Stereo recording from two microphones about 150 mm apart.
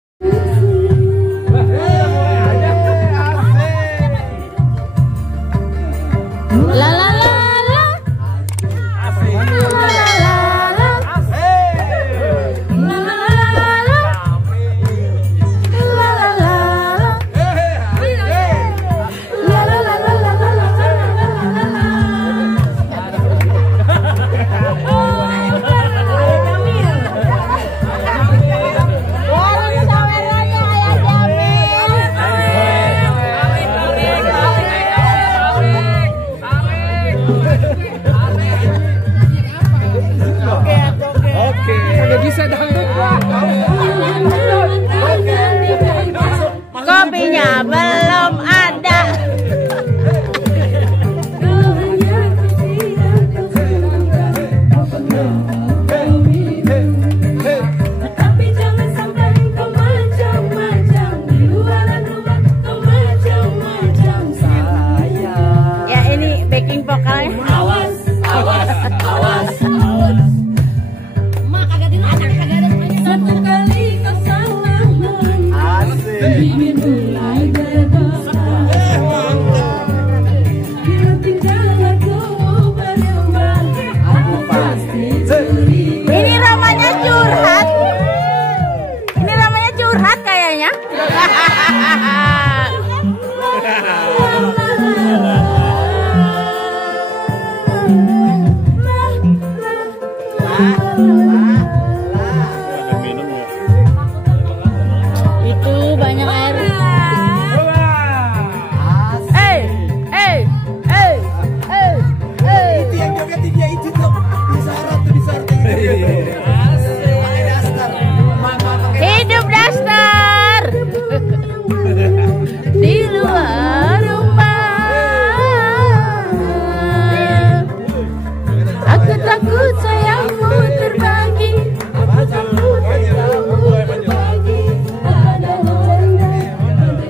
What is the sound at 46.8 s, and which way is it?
Music, 10° left (ahead or behind).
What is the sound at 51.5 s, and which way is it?
Music, 10° right (ahead or behind).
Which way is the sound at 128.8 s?
Centre (ahead or behind).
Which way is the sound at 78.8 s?
55° right (ahead or behind).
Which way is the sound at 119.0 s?
5° right (ahead or behind).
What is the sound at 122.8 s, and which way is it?
Music, centre (ahead or behind).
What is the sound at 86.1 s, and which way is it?
Music, 15° left (ahead or behind).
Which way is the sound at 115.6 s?
70° left (ahead or behind).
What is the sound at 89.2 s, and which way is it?
Music, 15° left (ahead or behind).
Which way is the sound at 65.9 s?
15° left (ahead or behind).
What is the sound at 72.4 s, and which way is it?
Music, 90° right.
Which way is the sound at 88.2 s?
85° left.